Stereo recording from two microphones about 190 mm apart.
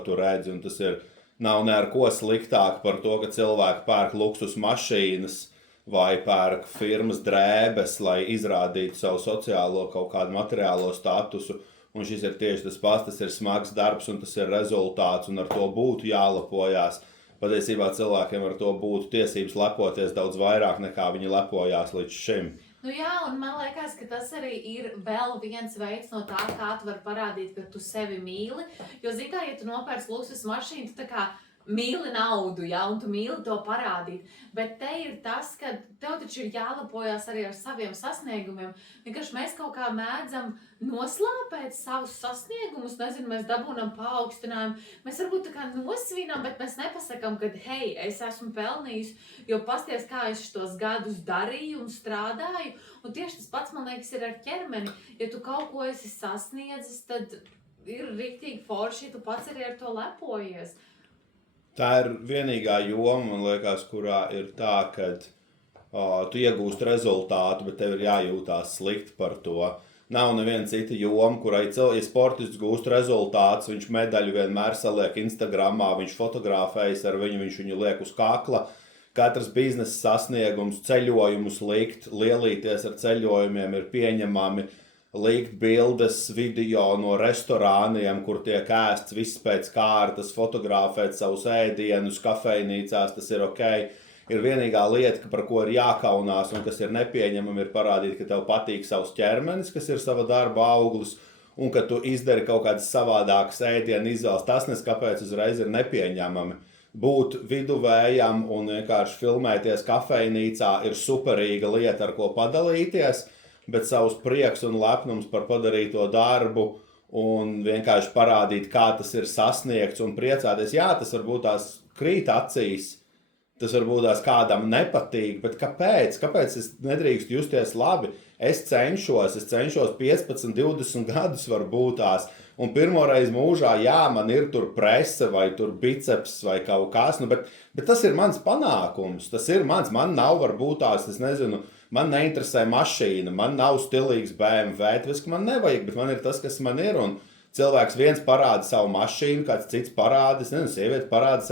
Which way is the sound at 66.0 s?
40° left (ahead or behind).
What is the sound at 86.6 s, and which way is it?
Speech, 40° left (ahead or behind).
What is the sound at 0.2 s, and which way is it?
Speech, 40° left (ahead or behind).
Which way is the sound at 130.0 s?
40° left (ahead or behind).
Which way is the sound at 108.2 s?
35° left (ahead or behind).